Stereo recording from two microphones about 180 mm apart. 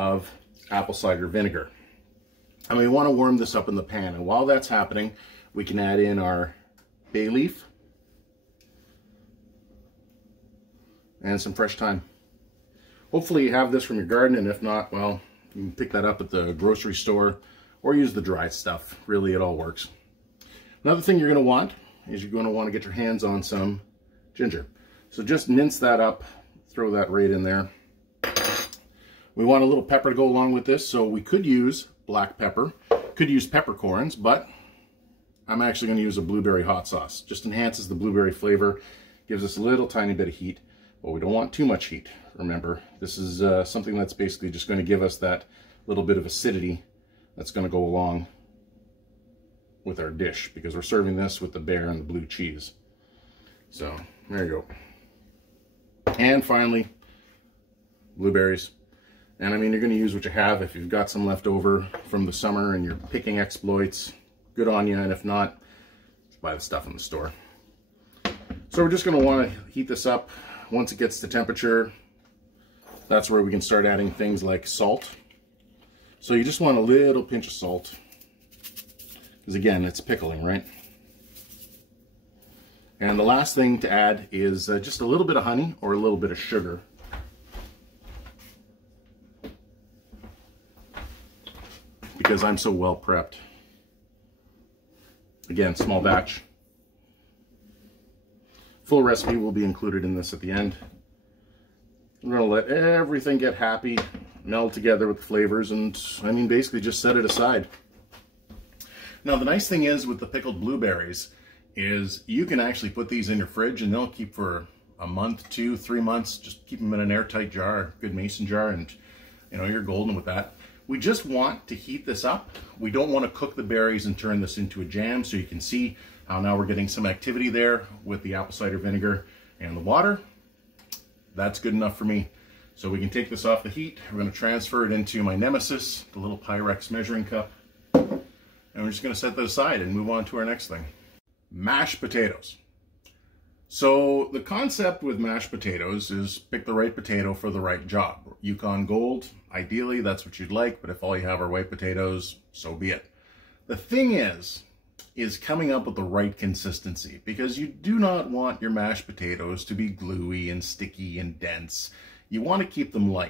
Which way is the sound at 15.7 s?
20° left (ahead or behind).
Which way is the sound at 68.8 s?
15° left (ahead or behind).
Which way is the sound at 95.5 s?
20° left (ahead or behind).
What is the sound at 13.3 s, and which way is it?
Speech, 10° left (ahead or behind).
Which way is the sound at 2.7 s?
30° left (ahead or behind).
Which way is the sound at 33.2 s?
45° left (ahead or behind).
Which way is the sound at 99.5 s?
15° left (ahead or behind).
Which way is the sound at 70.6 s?
15° left (ahead or behind).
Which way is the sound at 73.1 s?
35° left (ahead or behind).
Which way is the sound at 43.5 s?
25° left (ahead or behind).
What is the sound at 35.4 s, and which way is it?
Speech, 30° left (ahead or behind).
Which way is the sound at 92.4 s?
25° left (ahead or behind).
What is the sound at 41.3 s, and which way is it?
Speech, 30° left (ahead or behind).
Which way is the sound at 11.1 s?
25° left (ahead or behind).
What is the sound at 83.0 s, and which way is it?
Speech, 35° left (ahead or behind).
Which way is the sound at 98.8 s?
25° left (ahead or behind).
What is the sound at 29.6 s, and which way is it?
Speech, 35° left (ahead or behind).